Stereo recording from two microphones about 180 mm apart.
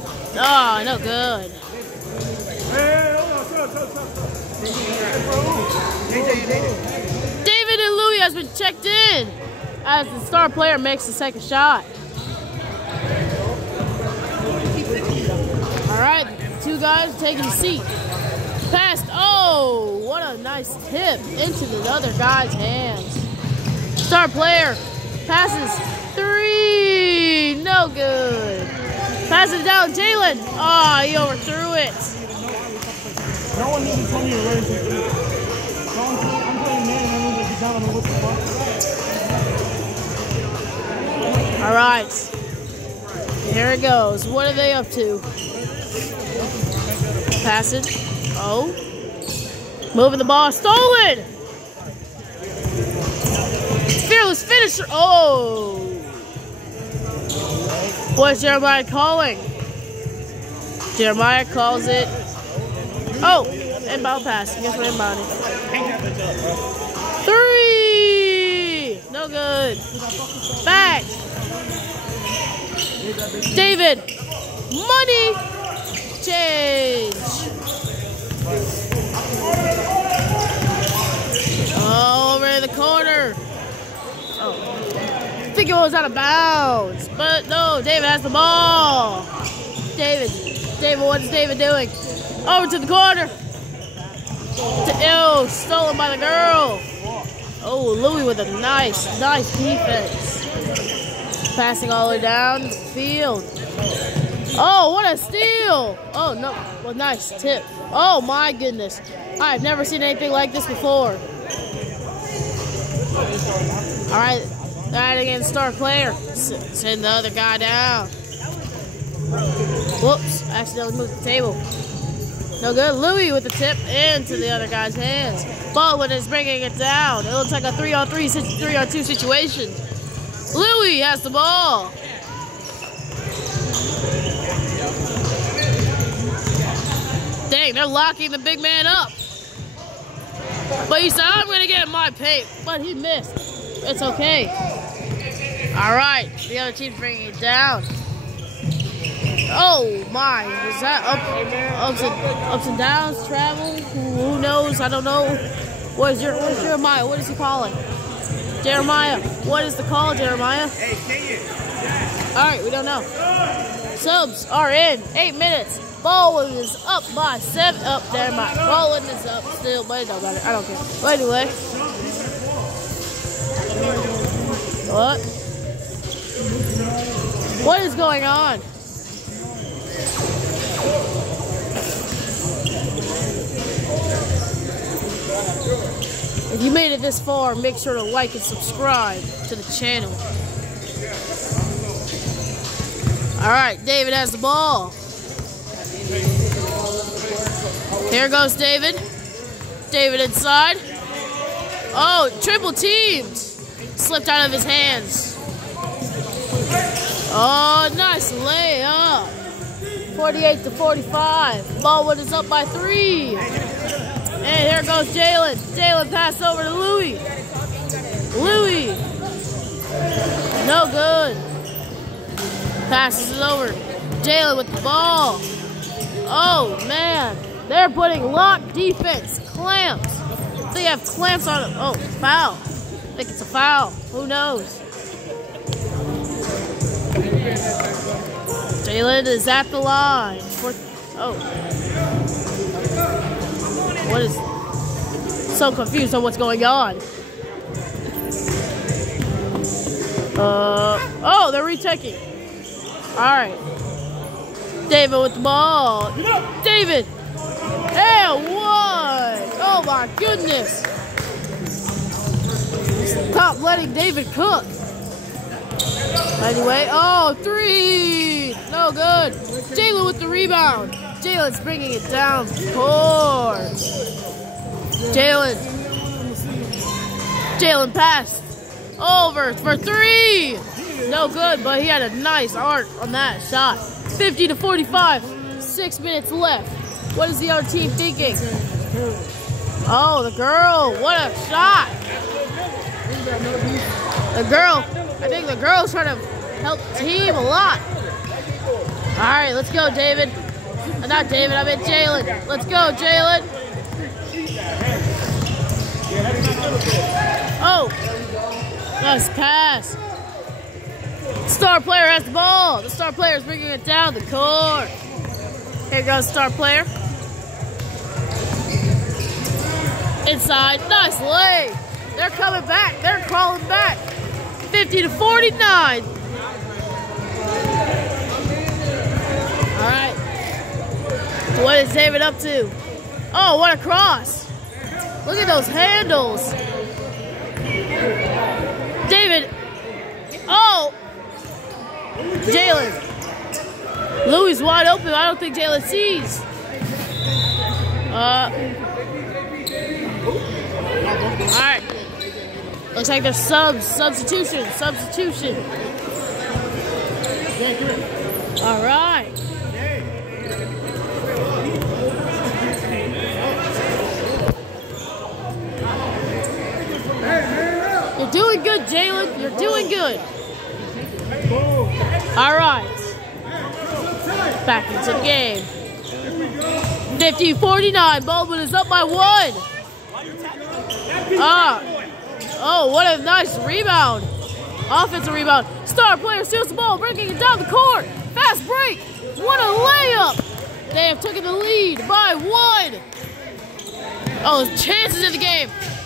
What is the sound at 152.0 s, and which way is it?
Speech, 15° right (ahead or behind).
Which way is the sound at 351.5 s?
10° right (ahead or behind).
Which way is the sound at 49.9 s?
Centre (ahead or behind).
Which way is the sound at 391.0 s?
30° left (ahead or behind).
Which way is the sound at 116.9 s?
45° left (ahead or behind).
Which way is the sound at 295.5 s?
Centre (ahead or behind).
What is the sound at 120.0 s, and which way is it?
Speech, 35° left (ahead or behind).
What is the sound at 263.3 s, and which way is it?
Speech, 15° left (ahead or behind).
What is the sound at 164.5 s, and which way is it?
Speech, 5° left (ahead or behind).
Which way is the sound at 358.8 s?
45° right (ahead or behind).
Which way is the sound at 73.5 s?
5° left (ahead or behind).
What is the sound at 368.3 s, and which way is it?
Speech, 15° left (ahead or behind).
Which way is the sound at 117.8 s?
25° left (ahead or behind).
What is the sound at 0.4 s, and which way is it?
Speech, centre (ahead or behind).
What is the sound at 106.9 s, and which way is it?
Speech, 30° left (ahead or behind).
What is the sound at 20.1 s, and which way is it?
Speech, 15° right (ahead or behind).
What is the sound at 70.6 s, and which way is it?
Speech, 5° right (ahead or behind).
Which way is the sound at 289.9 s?
15° left (ahead or behind).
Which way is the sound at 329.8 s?
35° left (ahead or behind).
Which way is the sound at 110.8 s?
30° left (ahead or behind).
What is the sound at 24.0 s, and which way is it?
A woman's voice, 5° right (ahead or behind).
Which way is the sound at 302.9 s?
25° right (ahead or behind).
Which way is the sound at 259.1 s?
15° left (ahead or behind).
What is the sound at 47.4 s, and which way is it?
Speech, 5° left (ahead or behind).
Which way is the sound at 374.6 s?
Centre (ahead or behind).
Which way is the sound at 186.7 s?
15° left (ahead or behind).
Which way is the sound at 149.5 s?
25° left (ahead or behind).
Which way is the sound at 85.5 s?
15° left (ahead or behind).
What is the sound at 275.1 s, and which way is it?
Speech, 5° left (ahead or behind).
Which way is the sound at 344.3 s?
10° left (ahead or behind).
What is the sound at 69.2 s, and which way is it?
Speech, 5° right (ahead or behind).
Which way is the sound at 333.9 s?
15° left (ahead or behind).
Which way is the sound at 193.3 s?
5° left (ahead or behind).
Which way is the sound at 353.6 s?
25° right (ahead or behind).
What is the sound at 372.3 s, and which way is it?
Speech, 5° right (ahead or behind).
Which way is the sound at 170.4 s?
20° left (ahead or behind).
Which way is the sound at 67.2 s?
20° right (ahead or behind).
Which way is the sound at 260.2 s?
25° left (ahead or behind).